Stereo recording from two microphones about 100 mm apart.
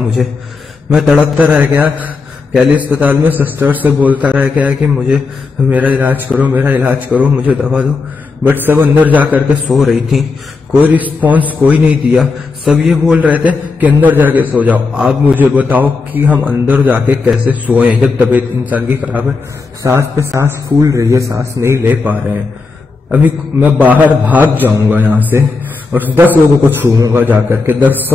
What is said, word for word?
मुझे, मैं तड़पता रह गया। कैली अस्पताल में सिस्टर से बोलता रह गया कि मुझे मेरा इलाज करो, मेरा इलाज करो, मुझे दवा दो, बट सब अंदर जा करके सो रही थी। कोई रिस्पांस कोई नहीं दिया। सब ये बोल रहे थे कि अंदर जाके सो जाओ। आप मुझे बताओ कि हम अंदर जाके कैसे सोएं जब तबीयत इंसान की खराब है, सांस पे सांस फूल रही है, सांस नहीं ले पा रहे हैं। अभी मैं बाहर भाग जाऊंगा यहाँ से और दस लोगों को छूऊंगा जाकर के, दस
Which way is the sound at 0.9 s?
10° right (ahead or behind).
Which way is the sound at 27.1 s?
20° right (ahead or behind).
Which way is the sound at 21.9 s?
15° right (ahead or behind).